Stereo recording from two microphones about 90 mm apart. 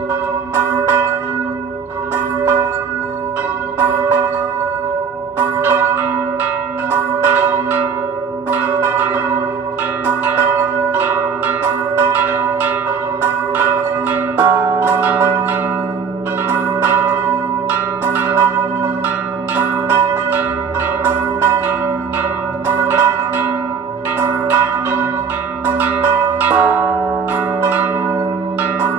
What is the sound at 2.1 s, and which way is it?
Church bell, 25° right (ahead or behind).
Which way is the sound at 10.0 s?
20° right (ahead or behind).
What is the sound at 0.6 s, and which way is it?
Bell, 25° right (ahead or behind).